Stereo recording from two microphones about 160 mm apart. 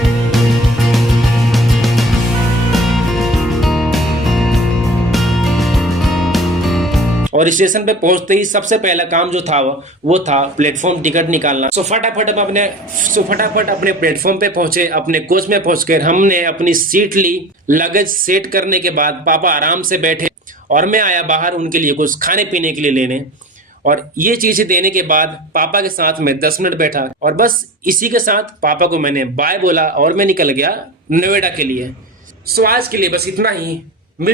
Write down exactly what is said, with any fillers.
और स्टेशन पे पहुंचते ही सबसे पहला काम जो था वो था प्लेटफॉर्म टिकट निकालना। सो फटाफट हम अपने सो फटाफट अपने प्लेटफॉर्म पे पहुंचे। अपने कोच में पहुंचकर हमने अपनी सीट ली। लगेज सेट करने के बाद पापा आराम से बैठे और मैं आया बाहर उनके लिए कुछ खाने पीने के लिए लेने। और ये चीजें देने के बाद पापा के साथ मैं दस मिनट बैठा और बस इसी के साथ पापा को मैंने बाय बोला और मैं निकल गया नोएडा के लिए। सो आज के लिए बस इतना ही।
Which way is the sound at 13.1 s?
60° right (ahead or behind).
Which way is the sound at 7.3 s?
55° right (ahead or behind).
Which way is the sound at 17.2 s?
60° right (ahead or behind).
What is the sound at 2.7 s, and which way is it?
Music, centre (ahead or behind).